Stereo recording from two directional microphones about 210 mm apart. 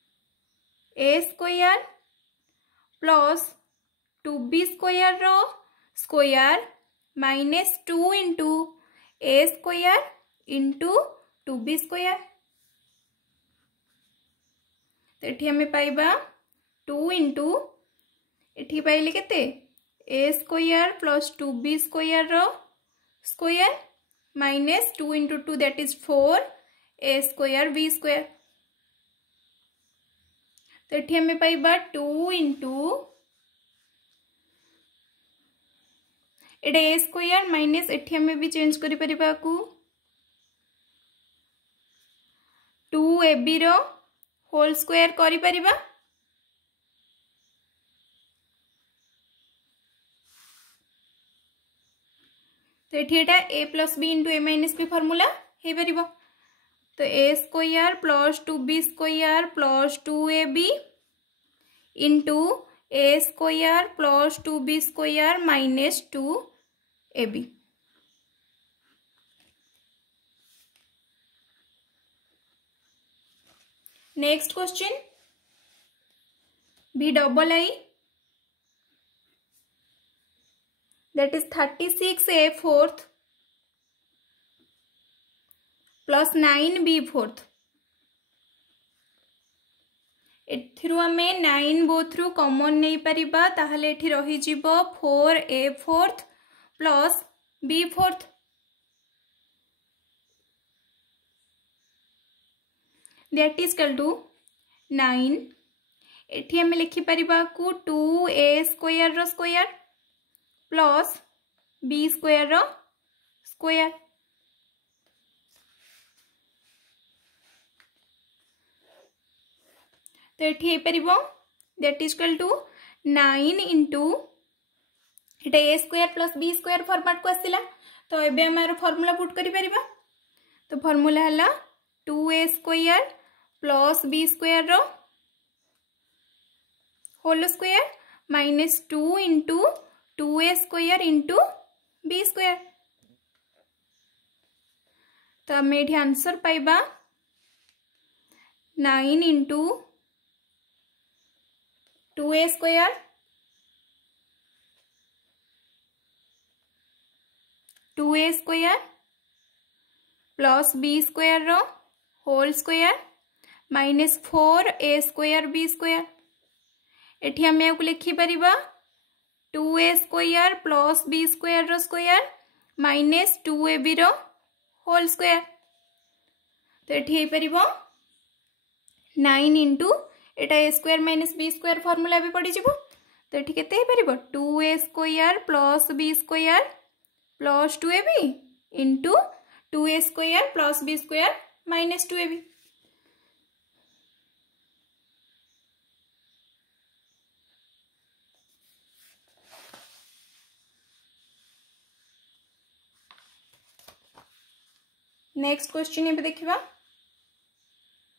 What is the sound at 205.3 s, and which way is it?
A woman's voice, 15° left (ahead or behind).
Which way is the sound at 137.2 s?
40° left (ahead or behind).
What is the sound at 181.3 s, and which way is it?
A woman's voice, 25° left (ahead or behind).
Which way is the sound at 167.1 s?
45° left (ahead or behind).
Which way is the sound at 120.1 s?
35° left (ahead or behind).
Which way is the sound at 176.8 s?
40° left (ahead or behind).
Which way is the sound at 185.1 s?
45° left (ahead or behind).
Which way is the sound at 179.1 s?
35° left (ahead or behind).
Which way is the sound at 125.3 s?
40° left (ahead or behind).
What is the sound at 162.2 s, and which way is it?
Speech, 45° left (ahead or behind).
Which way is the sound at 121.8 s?
45° left (ahead or behind).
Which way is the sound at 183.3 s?
45° left (ahead or behind).